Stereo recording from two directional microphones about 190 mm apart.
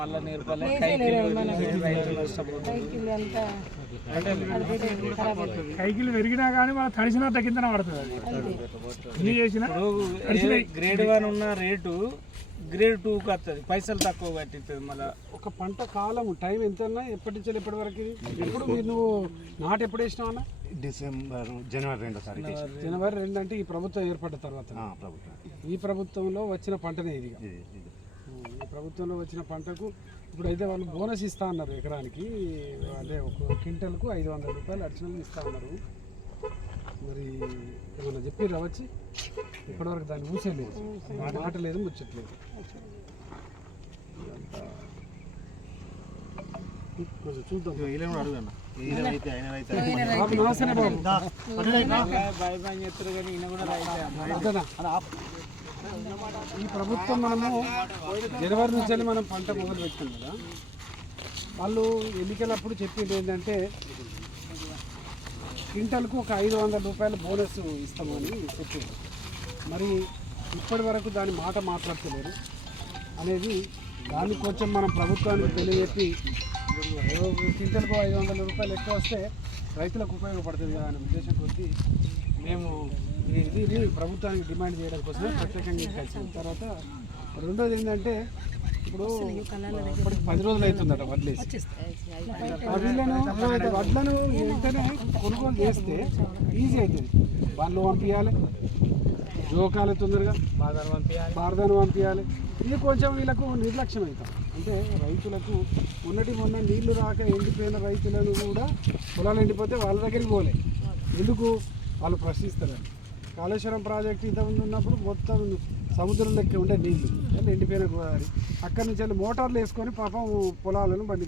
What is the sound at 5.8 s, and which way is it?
Speech, 20° left (ahead or behind).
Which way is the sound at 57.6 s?
35° right (ahead or behind).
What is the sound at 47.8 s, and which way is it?
Speech, centre (ahead or behind).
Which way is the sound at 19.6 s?
30° right (ahead or behind).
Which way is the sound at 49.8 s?
50° right (ahead or behind).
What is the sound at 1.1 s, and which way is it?
Speech, 45° right (ahead or behind).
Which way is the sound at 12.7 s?
15° right (ahead or behind).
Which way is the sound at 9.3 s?
15° left (ahead or behind).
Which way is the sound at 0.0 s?
20° right (ahead or behind).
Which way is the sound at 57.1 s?
10° right (ahead or behind).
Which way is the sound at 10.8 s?
15° right (ahead or behind).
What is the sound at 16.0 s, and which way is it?
A man's voice, 25° right (ahead or behind).